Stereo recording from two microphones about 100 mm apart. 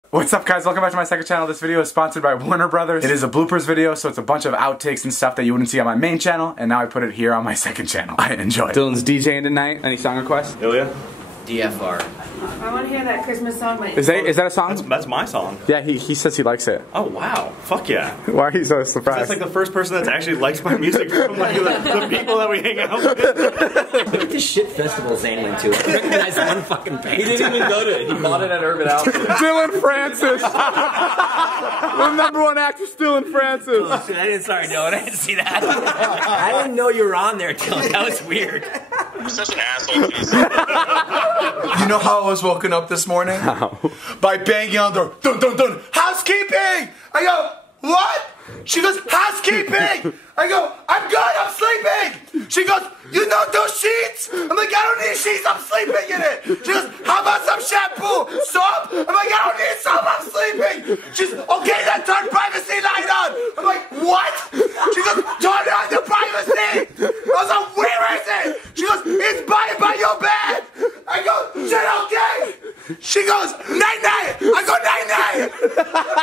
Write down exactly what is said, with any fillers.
What's up guys, welcome back to my second channel. This video is sponsored by Warner Brothers. It is a bloopers video, so it's a bunch of outtakes and stuff that you wouldn't see on my main channel, and now I put it here on my second channel. I enjoy. Dylan's DJing tonight. Any song requests? Ilya? D F R. I want to hear that Christmas song. Like, is, that, is that a song? That's, that's my song. Yeah, he, he says he likes it. Oh wow, fuck yeah. Why are you so surprised? That's like the first person that's actually likes my music from like the, the people that we hang out with. Look at this shit festival Zane went to. I recognize one fucking band. He didn't even go to it. He bought it at Urban Outfitters. Dylan Francis. The number one actor, Dylan Francis. Oh, shit, I didn't, sorry Dylan, I didn't see that. I didn't know you were on there, Dylan. That was weird. You're such an asshole. You know how I was woken up this morning? How? By banging on the door. Dun, dun, dun. Housekeeping! I go, what? She goes, housekeeping! I go, I'm good, I'm sleeping! She goes, you know those sheets? I'm like, I don't need sheets, I'm sleeping in it! She goes, how about some shampoo? Soap? I'm like, I don't need soap, I'm sleeping! She's, okay, then turn privacy light on! I'm like, what? She goes, turn on the privacy! I was like, where is it? She goes, it's by, by your bed! I go, shit, okay? She goes, night night! I go, night night!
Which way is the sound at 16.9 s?
Centre (ahead or behind).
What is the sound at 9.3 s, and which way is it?
Speech, 35° left (ahead or behind).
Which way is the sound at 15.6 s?
40° left (ahead or behind).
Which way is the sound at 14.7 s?
Centre (ahead or behind).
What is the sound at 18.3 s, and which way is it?
Speech, 20° left (ahead or behind).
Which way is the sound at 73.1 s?
5° left (ahead or behind).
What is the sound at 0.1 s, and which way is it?
Speech, centre (ahead or behind).